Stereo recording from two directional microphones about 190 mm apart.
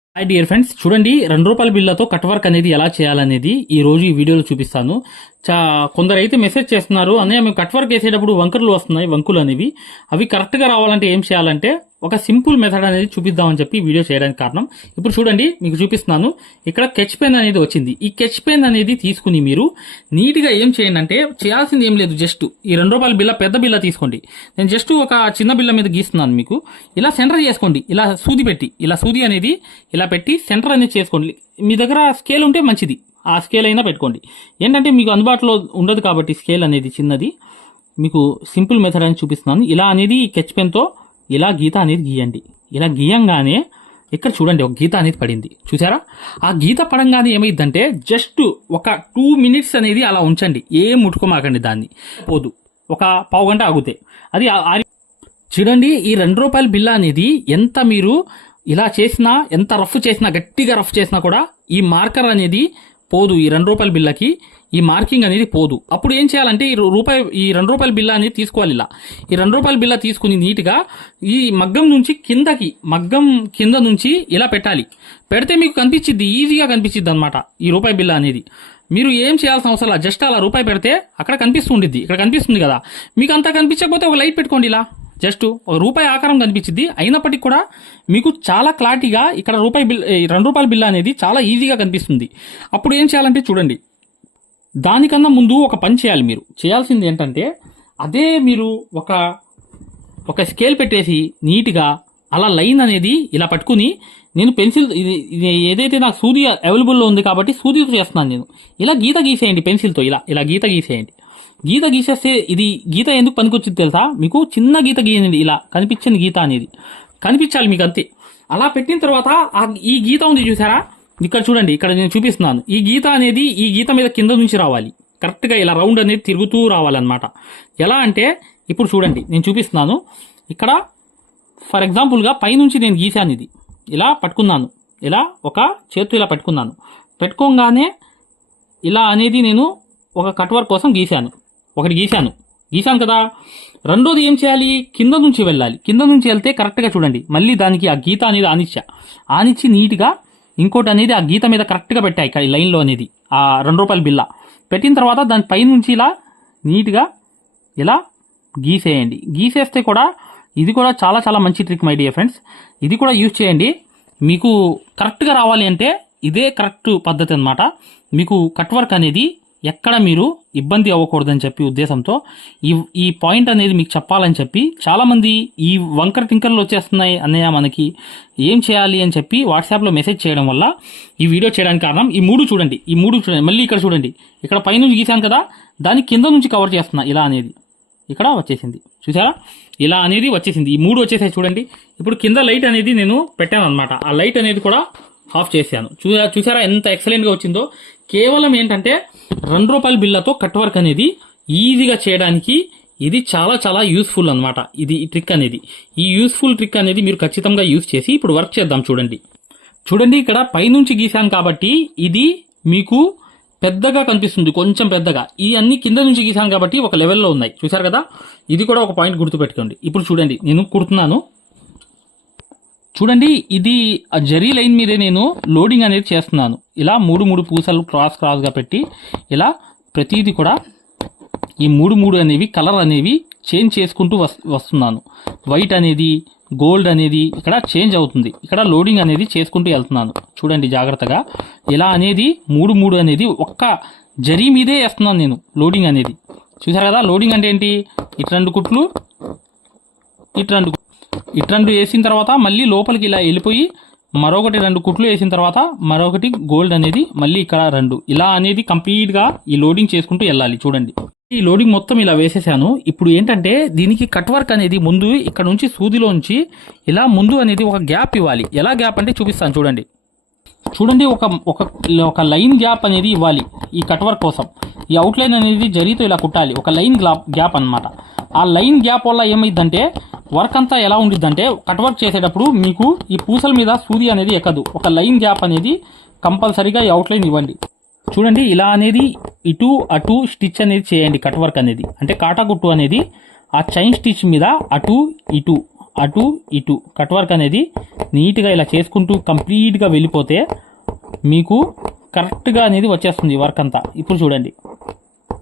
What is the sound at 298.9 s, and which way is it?
Speech, 25° left (ahead or behind).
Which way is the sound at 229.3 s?
40° left (ahead or behind).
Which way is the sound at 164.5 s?
25° left (ahead or behind).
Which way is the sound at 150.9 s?
20° left (ahead or behind).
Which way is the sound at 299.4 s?
40° left (ahead or behind).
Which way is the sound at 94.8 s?
35° left (ahead or behind).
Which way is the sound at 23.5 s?
50° left (ahead or behind).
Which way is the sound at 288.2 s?
40° left (ahead or behind).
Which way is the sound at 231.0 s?
20° right (ahead or behind).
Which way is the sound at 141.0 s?
30° left (ahead or behind).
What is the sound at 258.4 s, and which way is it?
Speech, 40° left (ahead or behind).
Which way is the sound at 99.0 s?
35° left (ahead or behind).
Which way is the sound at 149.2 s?
20° left (ahead or behind).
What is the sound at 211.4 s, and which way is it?
Speech, 25° left (ahead or behind).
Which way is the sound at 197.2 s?
40° left (ahead or behind).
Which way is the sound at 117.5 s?
45° left (ahead or behind).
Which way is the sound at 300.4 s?
15° right (ahead or behind).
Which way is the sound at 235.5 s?
40° left (ahead or behind).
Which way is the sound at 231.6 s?
35° left (ahead or behind).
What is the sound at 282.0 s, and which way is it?
Speech, 25° left (ahead or behind).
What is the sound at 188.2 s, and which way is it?
Speech, 25° left (ahead or behind).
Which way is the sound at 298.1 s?
40° left (ahead or behind).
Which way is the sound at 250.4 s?
40° left (ahead or behind).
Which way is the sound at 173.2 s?
30° left (ahead or behind).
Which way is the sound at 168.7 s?
35° left (ahead or behind).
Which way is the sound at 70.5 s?
55° left (ahead or behind).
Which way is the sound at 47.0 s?
45° left (ahead or behind).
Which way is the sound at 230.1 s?
40° left (ahead or behind).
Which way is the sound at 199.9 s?
30° left (ahead or behind).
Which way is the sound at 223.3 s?
40° left (ahead or behind).